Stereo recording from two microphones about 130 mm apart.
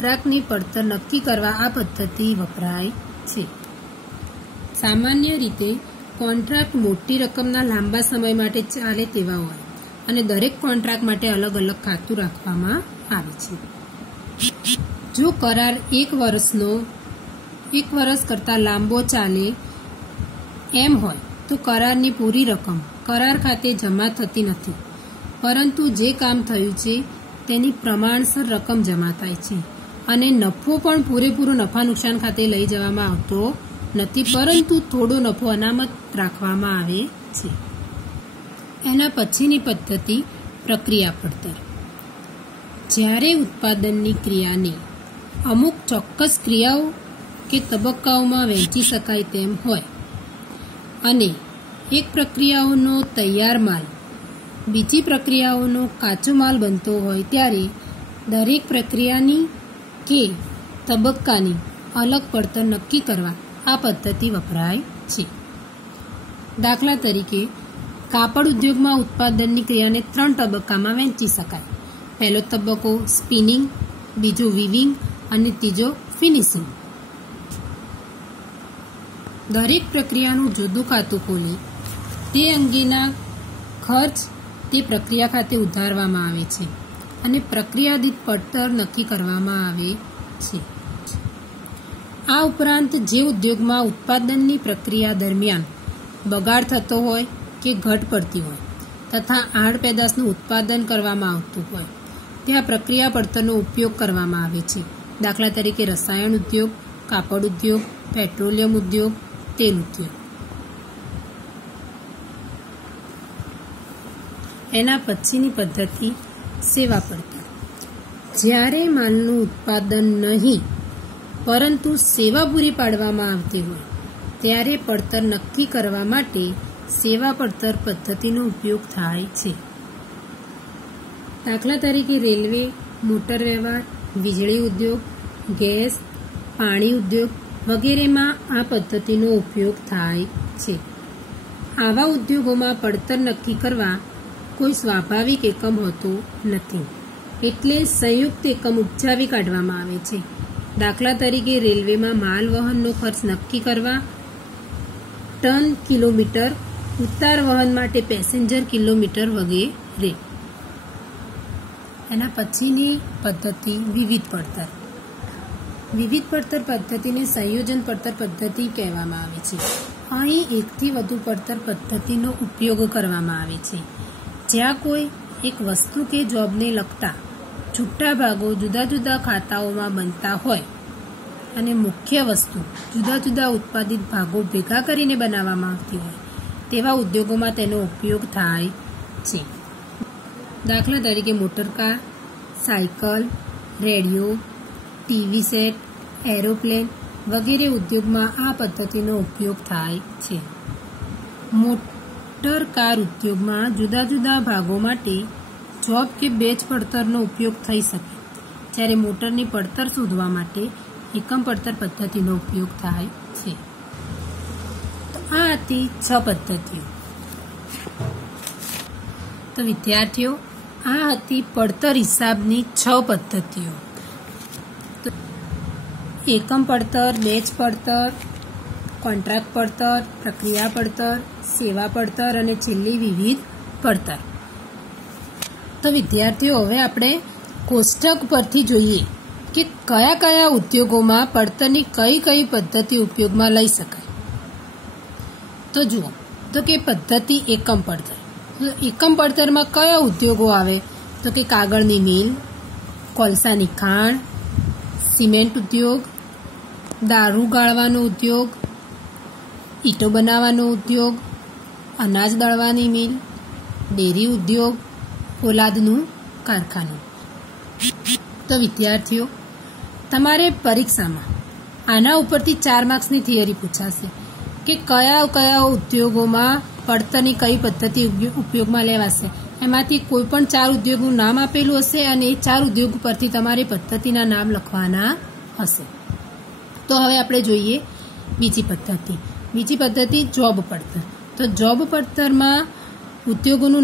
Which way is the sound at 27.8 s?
25° left (ahead or behind).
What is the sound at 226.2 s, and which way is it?
A woman's voice, 15° left (ahead or behind).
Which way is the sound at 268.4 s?
30° left (ahead or behind).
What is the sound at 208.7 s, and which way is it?
Speech, 15° left (ahead or behind).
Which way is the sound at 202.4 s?
20° left (ahead or behind).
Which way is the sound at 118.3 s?
25° left (ahead or behind).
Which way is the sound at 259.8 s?
30° left (ahead or behind).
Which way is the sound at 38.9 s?
30° left (ahead or behind).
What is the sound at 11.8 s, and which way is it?
A woman's voice, 30° left (ahead or behind).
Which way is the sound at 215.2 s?
15° left (ahead or behind).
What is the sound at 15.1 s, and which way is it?
A woman's voice, 30° left (ahead or behind).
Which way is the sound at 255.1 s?
30° left (ahead or behind).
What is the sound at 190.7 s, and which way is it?
Speech, 30° left (ahead or behind).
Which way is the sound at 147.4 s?
20° left (ahead or behind).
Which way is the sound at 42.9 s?
35° left (ahead or behind).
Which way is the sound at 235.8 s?
20° left (ahead or behind).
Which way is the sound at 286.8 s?
30° left (ahead or behind).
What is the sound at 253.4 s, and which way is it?
Speech, 25° left (ahead or behind).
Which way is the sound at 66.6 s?
25° left (ahead or behind).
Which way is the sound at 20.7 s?
30° left (ahead or behind).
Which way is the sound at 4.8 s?
30° left (ahead or behind).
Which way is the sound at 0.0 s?
25° left (ahead or behind).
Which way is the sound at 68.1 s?
25° left (ahead or behind).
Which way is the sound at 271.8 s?
25° left (ahead or behind).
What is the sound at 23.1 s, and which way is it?
A woman's voice, 30° left (ahead or behind).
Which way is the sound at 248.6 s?
30° left (ahead or behind).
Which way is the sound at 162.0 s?
20° left (ahead or behind).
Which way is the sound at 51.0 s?
35° left (ahead or behind).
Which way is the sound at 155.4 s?
20° left (ahead or behind).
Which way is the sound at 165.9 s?
20° left (ahead or behind).